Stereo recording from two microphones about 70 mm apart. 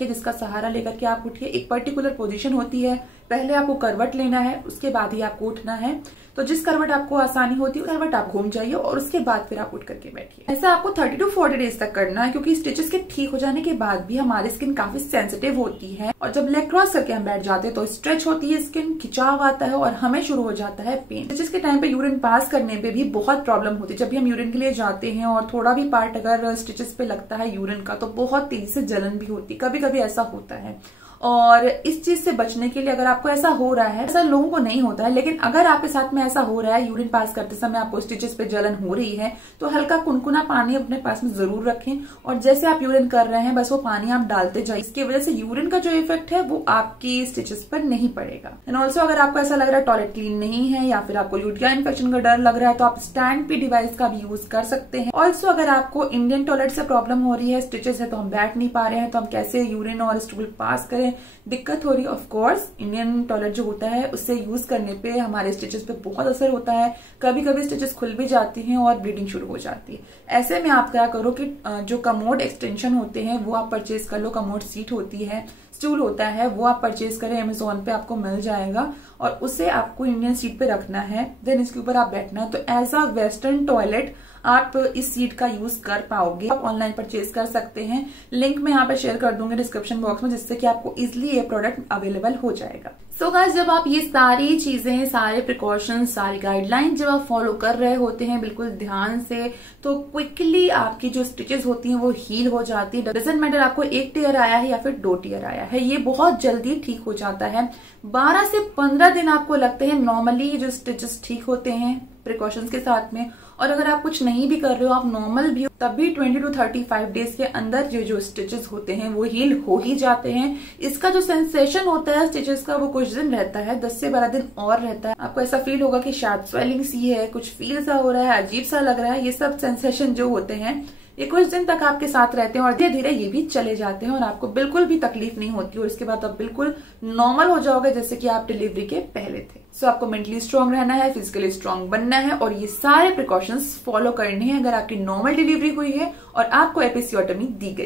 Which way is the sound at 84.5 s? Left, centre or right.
Right.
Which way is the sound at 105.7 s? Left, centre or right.
Right.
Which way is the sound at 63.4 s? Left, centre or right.
Right.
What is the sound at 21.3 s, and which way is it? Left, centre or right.
Speech, right.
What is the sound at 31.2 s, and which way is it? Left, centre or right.
Speech, right.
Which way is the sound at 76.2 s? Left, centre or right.
Right.